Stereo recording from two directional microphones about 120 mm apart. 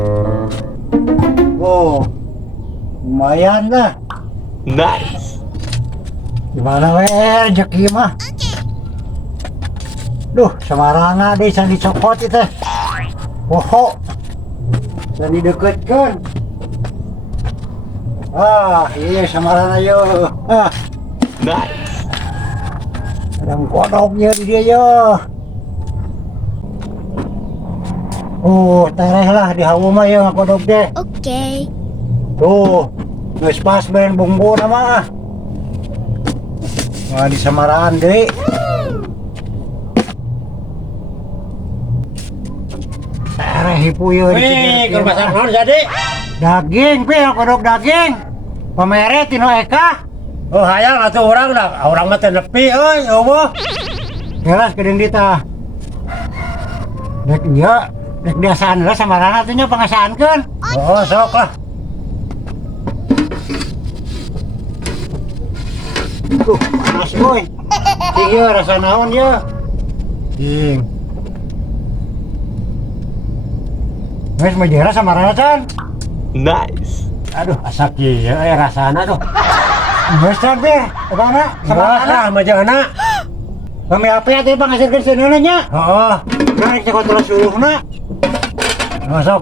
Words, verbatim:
Oh, lumayan na. Nice. Gimana wer, jeki mah. Duh, samarana deh, can dicopot itu. Woho, can dideketkan. Ah, iya samarana yo. Ah. Nice. Ada kodoknya di dia yo. Oh, tereh lah di hawa mah ya kodok deh. Oke. Okay. Tuh, geus pas beren bumbu nama. Wah, di samaraan deh. Tereh hipu ya. Wih, keur masak naon jadi? Daging, Pil, kodok daging. Pamere tino Eka. Oh, hayang atuh urang dah. Urang mah teu nepi euy, eueuh. Gelas kedeung ditah. Dek iya. Dek biasaan lah samarana tuh nya pangasaankeun. Oh, sok lah. Tuh, panas boy. Ieu rasa naon ya? Ding. Wes mejera samarana can. Nice. Aduh, asa kieu aya rasana tuh. Wes can teh, bangna samarana mejana. Kami apa teh pangasirkeun seuneunya nya? Heeh. Karek cek kontrol suluhna. Masuk.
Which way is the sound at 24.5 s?
30° right (ahead or behind).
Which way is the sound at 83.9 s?
25° right (ahead or behind).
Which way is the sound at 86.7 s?
30° right (ahead or behind).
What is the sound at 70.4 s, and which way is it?
Speech, 30° right (ahead or behind).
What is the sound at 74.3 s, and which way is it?
Speech, 20° right (ahead or behind).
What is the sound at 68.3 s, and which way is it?
A man's voice, 40° right (ahead or behind).